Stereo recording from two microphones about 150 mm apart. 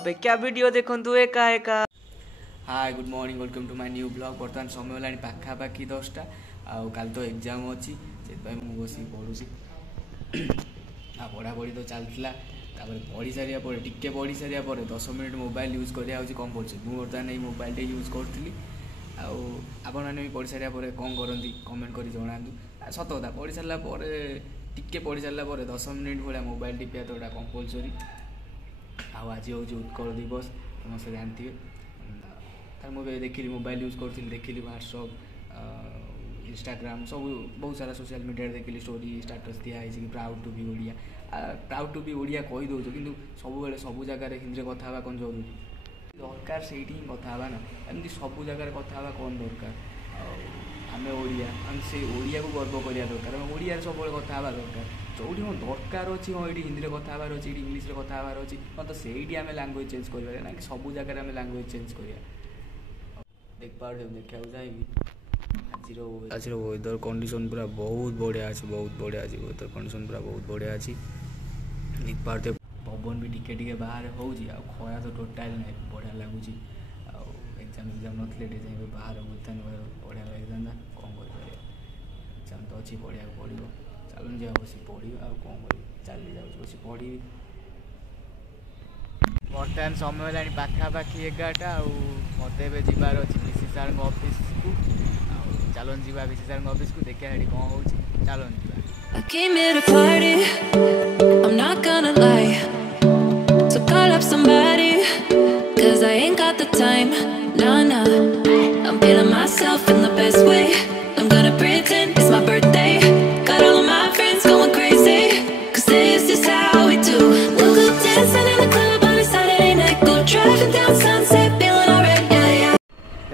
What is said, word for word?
क्या वीडियो देखु एका एका। Hi good morning welcome to my new blog. बर्तमान समय होगा पाखापाखि दसटा आउ काल तो एग्जाम अच्छी से बस पढ़ुची पढ़ापढ़ी तो चलता पढ़ी सारा टे पढ़ी सारा दस मिनट मोबाइल यूज करा कम पड़े मुझे बर्तमान ये मोबाइल यूज करी आपण मैंने भी पढ़ी सारा कौन करती कमेंट कर जनातु। सत कथा पढ़ी सारा टे पढ़ी सारा दस मिनिट भाया मोबाइल टिपिया तो कंपलसरी। आज हूँ उत्कल दिवस समस्त जानते तार मुझे देखिली मोबाइल यूज करी देखिली व्हाट्सअप इंस्टाग्राम सब बहुत सारा सोशल मीडिया देखिली स्टोरी स्टाटस दिखाई कि proud to be Odia proud to be Odia कही दौ कि सब सब जगह हिंदी कथा हाँ कौन जरूरी दरकार से कथा ना एमती सब जगह कथा कौन दरकार आम ओडिया से ओडिया को गर्व करा दरकार ओडिया सब कथा हाँ दरकार जो दरकार अच्छी हाँ ये हिंदी कथा हबार अच्छी इंग्लीश कथा हबार अच्छी हाँ तो सही आम लांगुएज चेंज कर ना कि सब जगह आम लांगुएज चेंज करा देख पार देखा चाहिए आज आज वेदर कंडीशन पूरा बहुत बढ़िया अच्छे बहुत बढ़िया अच्छे वेदर कंडीशन पूरा बहुत बढ़िया अच्छी देख पारे पवन भी टिके टिके बाहर हो खरा तो टोटाल ना बढ़िया लगुच एग्जाम एग्जाम नथिले जाए बाहर बुलता बढ़िया लगी कौन कर एग्जाम तो अच्छी पढ़ा पड़ो चल जा बस पढ़ी आ कौन कर चली जा बस पढ़ी। बर्तमान समय है पाखापाखि एगारटा मत जबार अच्छी विसी सार ऑफिस को चलन जा विसी सार ऑफिस को देखा कौन हो चलन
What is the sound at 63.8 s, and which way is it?
A man's voice, 10° right (ahead or behind).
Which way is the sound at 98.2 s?
Centre (ahead or behind).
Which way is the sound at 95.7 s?
5° right (ahead or behind).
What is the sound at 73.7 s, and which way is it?
A man's voice, centre (ahead or behind).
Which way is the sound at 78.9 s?
Centre (ahead or behind).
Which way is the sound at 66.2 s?
5° left (ahead or behind).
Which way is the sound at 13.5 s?
5° right (ahead or behind).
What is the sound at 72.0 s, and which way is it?
Speech, 5° left (ahead or behind).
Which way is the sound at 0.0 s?
Centre (ahead or behind).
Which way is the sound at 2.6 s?
10° right (ahead or behind).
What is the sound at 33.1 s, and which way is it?
Speech, centre (ahead or behind).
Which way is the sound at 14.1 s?
15° right (ahead or behind).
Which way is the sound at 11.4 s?
15° right (ahead or behind).